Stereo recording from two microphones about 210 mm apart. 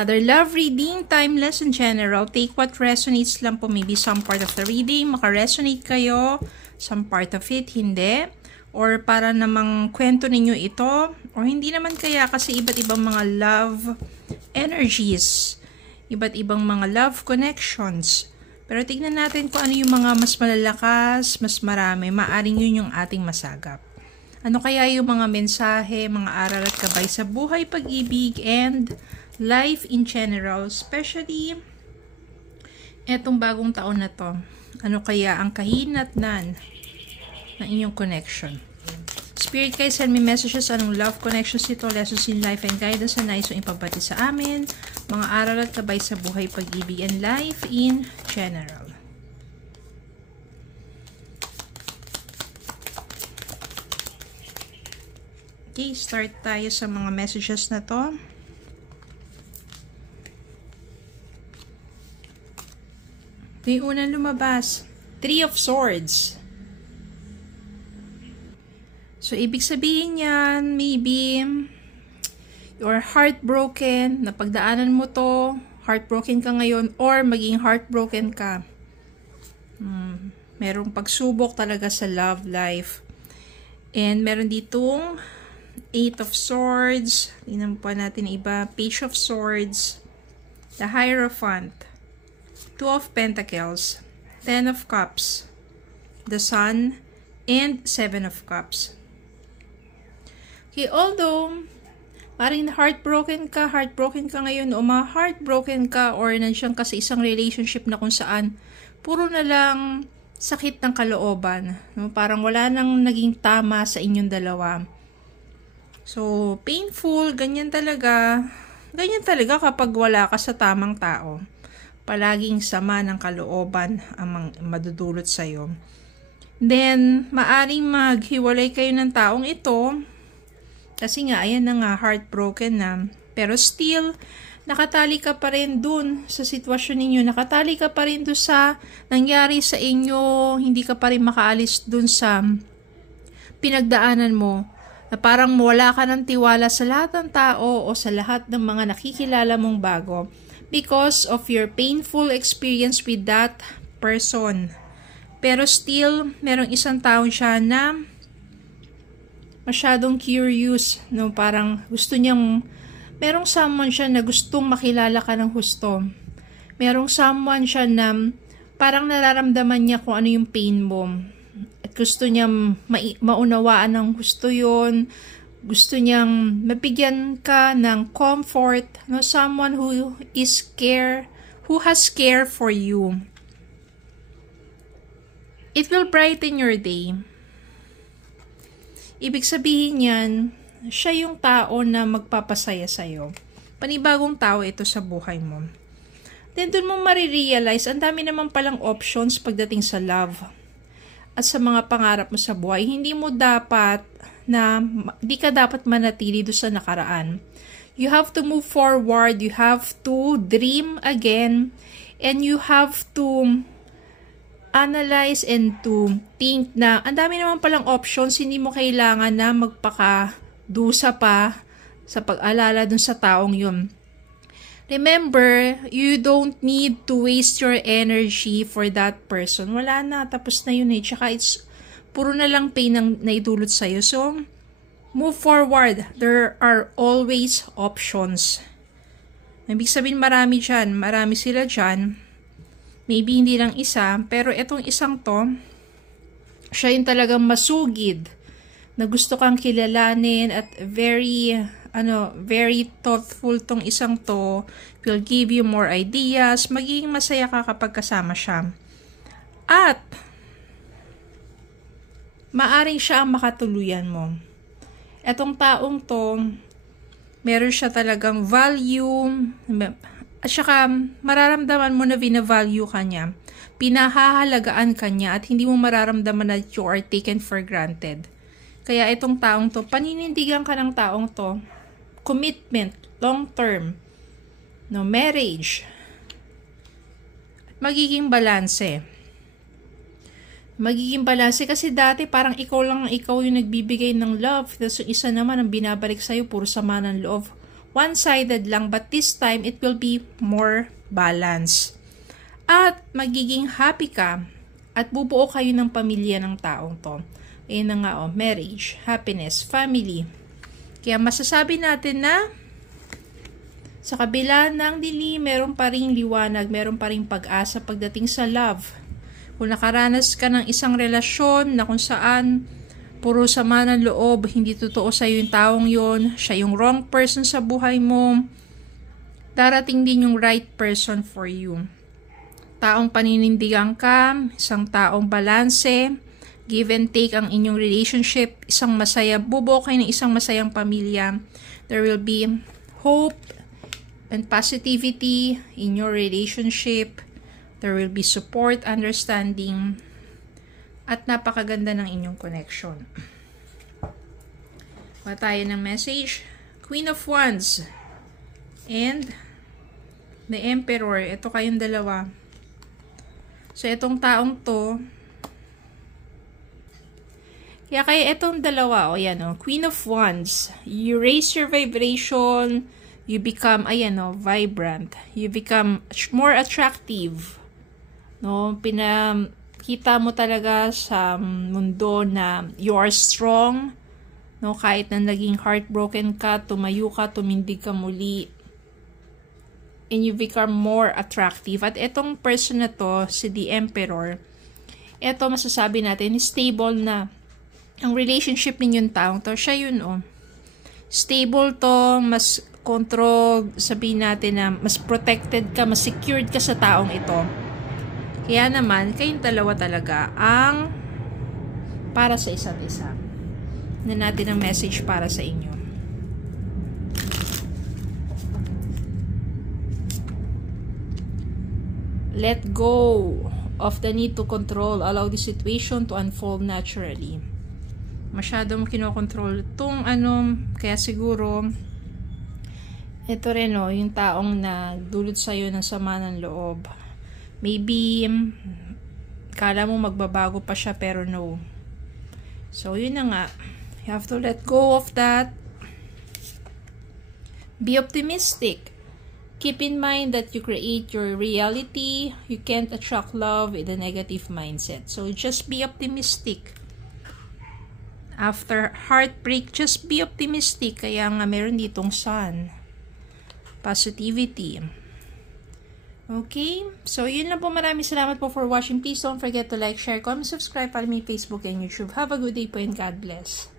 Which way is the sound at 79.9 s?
60° right (ahead or behind).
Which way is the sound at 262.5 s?
40° right (ahead or behind).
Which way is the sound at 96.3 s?
45° right (ahead or behind).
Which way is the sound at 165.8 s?
35° right (ahead or behind).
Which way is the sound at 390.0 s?
25° right (ahead or behind).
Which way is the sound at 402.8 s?
45° right (ahead or behind).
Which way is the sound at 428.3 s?
55° right (ahead or behind).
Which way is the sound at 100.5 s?
45° right (ahead or behind).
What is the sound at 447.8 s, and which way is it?
A woman's voice, 40° right (ahead or behind).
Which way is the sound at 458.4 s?
55° right (ahead or behind).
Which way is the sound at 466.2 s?
40° right (ahead or behind).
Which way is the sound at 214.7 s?
40° right (ahead or behind).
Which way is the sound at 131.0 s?
40° right (ahead or behind).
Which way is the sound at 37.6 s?
55° right (ahead or behind).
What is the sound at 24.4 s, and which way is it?
A woman's voice, 45° right (ahead or behind).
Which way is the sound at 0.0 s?
45° right (ahead or behind).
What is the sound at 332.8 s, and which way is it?
Speech, 50° right (ahead or behind).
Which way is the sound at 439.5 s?
35° right (ahead or behind).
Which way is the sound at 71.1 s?
45° right (ahead or behind).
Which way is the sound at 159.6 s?
35° right (ahead or behind).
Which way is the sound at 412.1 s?
35° right (ahead or behind).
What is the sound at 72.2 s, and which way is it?
Speech, 40° right (ahead or behind).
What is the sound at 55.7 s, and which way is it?
A woman's voice, 60° right (ahead or behind).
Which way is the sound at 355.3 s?
50° right (ahead or behind).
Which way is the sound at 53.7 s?
25° right (ahead or behind).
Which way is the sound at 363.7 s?
45° right (ahead or behind).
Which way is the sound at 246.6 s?
45° right (ahead or behind).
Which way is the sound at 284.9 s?
35° right (ahead or behind).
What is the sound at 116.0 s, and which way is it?
A woman's voice, 45° right (ahead or behind).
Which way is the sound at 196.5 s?
35° right (ahead or behind).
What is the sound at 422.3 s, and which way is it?
Speech, 30° right (ahead or behind).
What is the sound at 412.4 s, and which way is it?
Speech, 20° right (ahead or behind).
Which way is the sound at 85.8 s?
50° right (ahead or behind).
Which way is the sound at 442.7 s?
40° right (ahead or behind).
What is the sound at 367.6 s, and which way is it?
A woman's voice, 40° right (ahead or behind).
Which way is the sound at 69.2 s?
50° right (ahead or behind).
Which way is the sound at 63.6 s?
55° right (ahead or behind).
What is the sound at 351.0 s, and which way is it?
Speech, 45° right (ahead or behind).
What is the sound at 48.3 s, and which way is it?
A woman's voice, 60° right (ahead or behind).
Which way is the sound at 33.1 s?
60° right (ahead or behind).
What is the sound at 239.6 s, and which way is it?
A woman's voice, 50° right (ahead or behind).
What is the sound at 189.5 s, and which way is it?
Speech, 40° right (ahead or behind).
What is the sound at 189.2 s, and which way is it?
A woman's voice, 45° right (ahead or behind).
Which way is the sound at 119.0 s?
45° right (ahead or behind).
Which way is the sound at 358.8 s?
50° right (ahead or behind).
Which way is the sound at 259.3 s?
50° right (ahead or behind).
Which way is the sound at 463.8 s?
45° right (ahead or behind).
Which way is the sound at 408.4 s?
40° right (ahead or behind).